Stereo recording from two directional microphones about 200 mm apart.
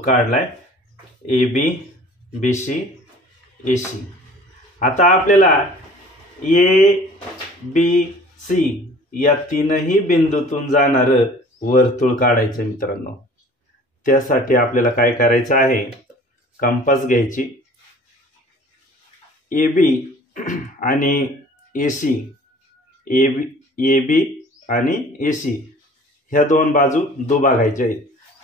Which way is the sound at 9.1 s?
40° left (ahead or behind).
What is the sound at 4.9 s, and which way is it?
A man's voice, 40° left (ahead or behind).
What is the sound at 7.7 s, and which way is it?
A man's voice, 40° left (ahead or behind).